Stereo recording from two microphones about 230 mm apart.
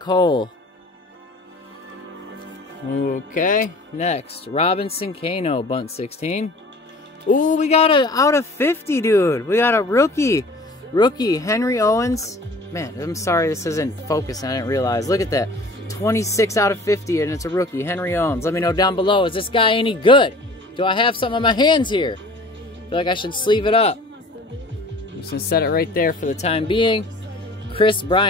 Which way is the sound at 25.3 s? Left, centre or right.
Left.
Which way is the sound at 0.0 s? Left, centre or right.
Centre.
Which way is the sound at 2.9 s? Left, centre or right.
Left.